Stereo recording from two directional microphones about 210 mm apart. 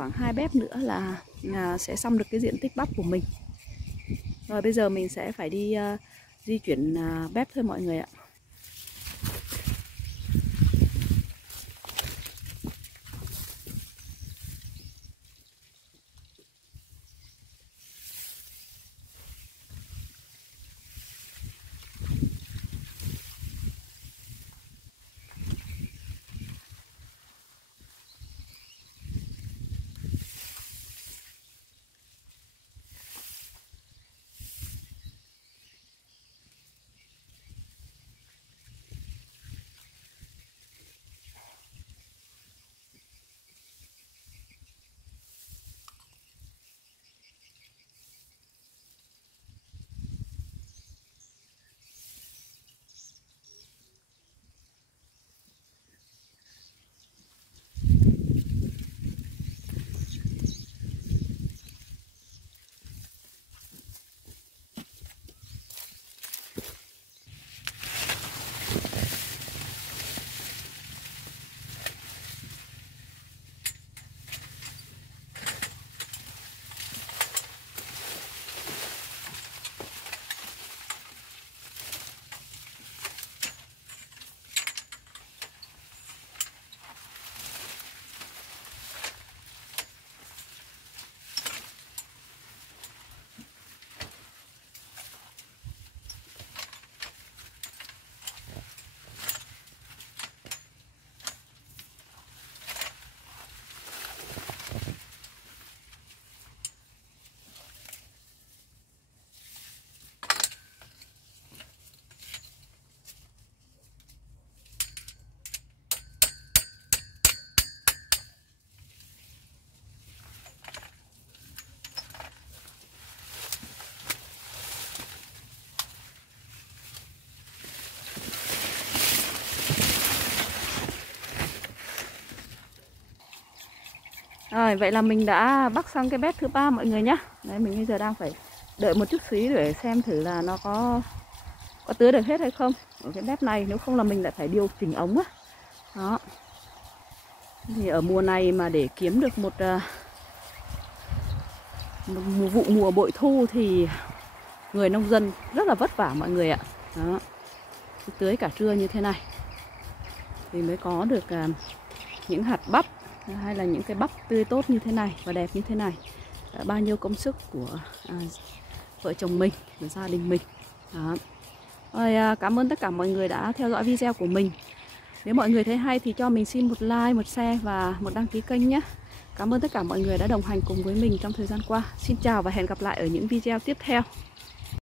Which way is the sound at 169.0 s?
Centre (ahead or behind).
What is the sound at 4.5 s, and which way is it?
Speech, 5° left (ahead or behind).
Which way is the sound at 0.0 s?
5° left (ahead or behind).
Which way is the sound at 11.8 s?
35° right (ahead or behind).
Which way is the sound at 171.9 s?
Centre (ahead or behind).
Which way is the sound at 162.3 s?
Centre (ahead or behind).